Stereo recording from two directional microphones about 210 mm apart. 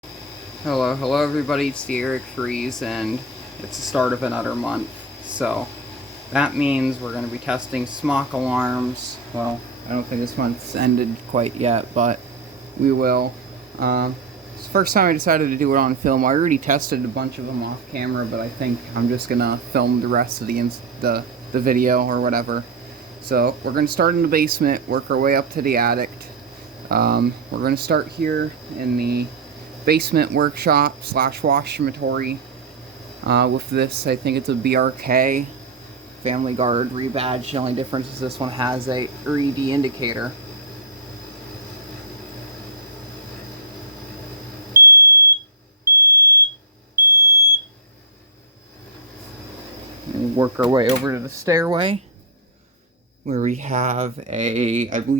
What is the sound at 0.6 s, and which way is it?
Speech, centre (ahead or behind).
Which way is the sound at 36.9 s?
25° right (ahead or behind).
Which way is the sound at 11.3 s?
30° right (ahead or behind).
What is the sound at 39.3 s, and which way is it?
Speech, 10° right (ahead or behind).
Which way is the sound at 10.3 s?
45° right (ahead or behind).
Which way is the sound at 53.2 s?
35° right (ahead or behind).